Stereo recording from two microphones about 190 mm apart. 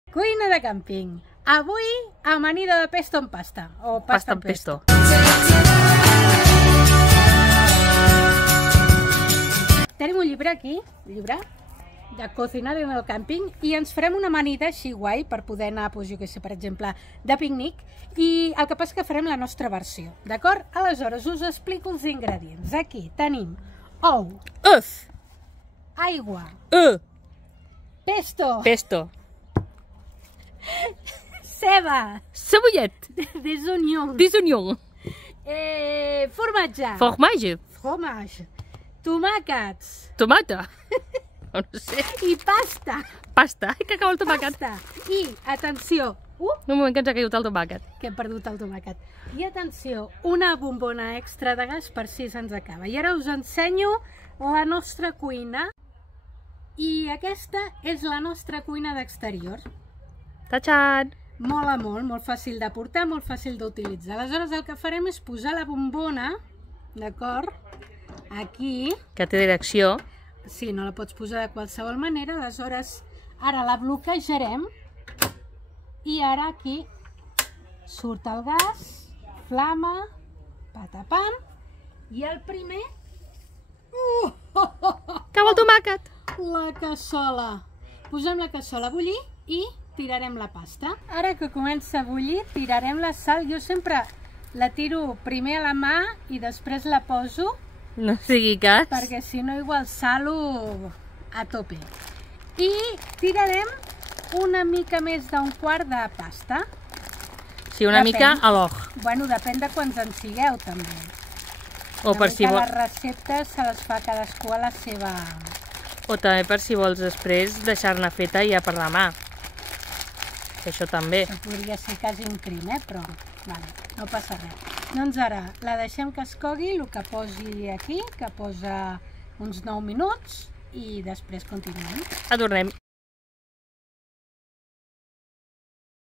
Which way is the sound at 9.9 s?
5° left (ahead or behind).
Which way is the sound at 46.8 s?
Centre (ahead or behind).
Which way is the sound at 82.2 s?
45° left (ahead or behind).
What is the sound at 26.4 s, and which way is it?
Speech, centre (ahead or behind).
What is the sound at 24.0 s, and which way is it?
A woman's voice, 15° right (ahead or behind).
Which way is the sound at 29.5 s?
15° left (ahead or behind).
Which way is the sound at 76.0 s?
20° left (ahead or behind).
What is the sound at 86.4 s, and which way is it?
A woman's voice, 20° left (ahead or behind).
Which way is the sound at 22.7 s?
Centre (ahead or behind).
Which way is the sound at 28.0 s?
25° right (ahead or behind).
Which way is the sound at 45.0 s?
10° left (ahead or behind).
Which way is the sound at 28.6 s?
Centre (ahead or behind).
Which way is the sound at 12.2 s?
5° left (ahead or behind).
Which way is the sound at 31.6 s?
10° right (ahead or behind).